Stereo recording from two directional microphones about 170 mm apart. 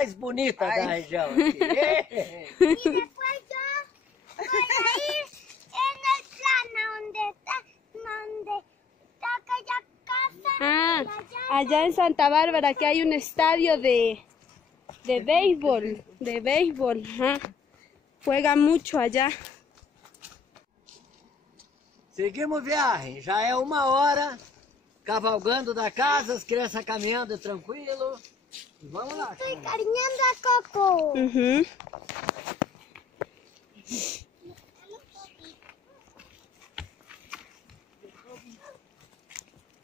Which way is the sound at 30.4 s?
25° left (ahead or behind).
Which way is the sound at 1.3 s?
20° left (ahead or behind).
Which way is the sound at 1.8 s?
10° right (ahead or behind).